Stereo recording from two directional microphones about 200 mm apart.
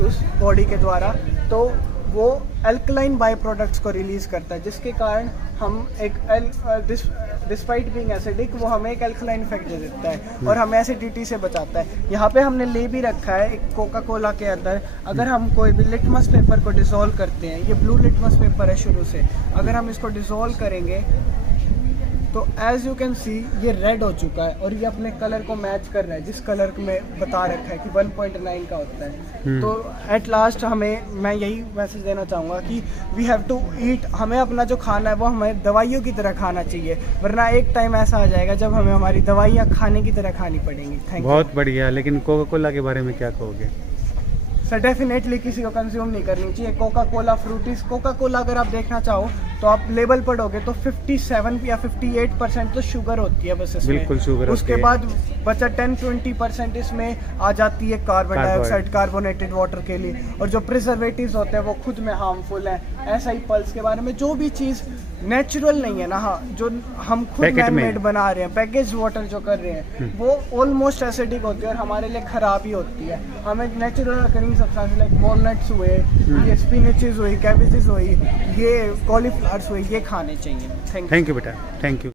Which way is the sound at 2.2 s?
10° left (ahead or behind).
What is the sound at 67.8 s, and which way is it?
Speech, 10° left (ahead or behind).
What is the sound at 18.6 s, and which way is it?
Speech, 5° left (ahead or behind).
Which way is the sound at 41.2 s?
10° right (ahead or behind).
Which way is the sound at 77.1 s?
10° left (ahead or behind).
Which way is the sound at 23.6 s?
25° left (ahead or behind).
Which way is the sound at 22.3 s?
5° left (ahead or behind).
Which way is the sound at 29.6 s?
5° left (ahead or behind).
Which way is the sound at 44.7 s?
10° left (ahead or behind).